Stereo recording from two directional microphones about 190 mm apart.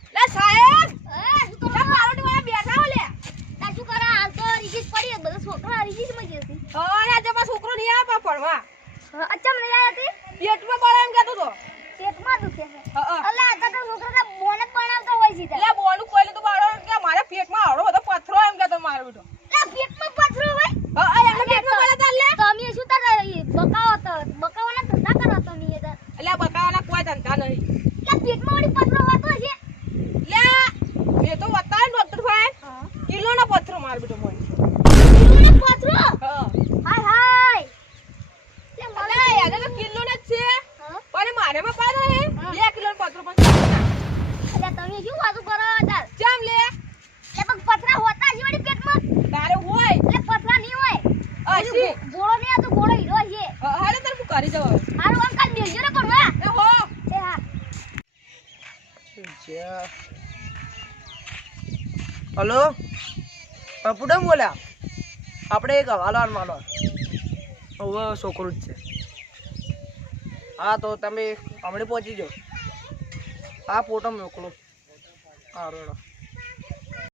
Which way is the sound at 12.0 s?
10° left (ahead or behind).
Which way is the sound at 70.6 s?
Centre (ahead or behind).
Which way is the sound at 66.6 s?
15° right (ahead or behind).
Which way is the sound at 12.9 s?
5° right (ahead or behind).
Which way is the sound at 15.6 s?
10° right (ahead or behind).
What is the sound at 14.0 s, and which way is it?
Cat, 10° left (ahead or behind).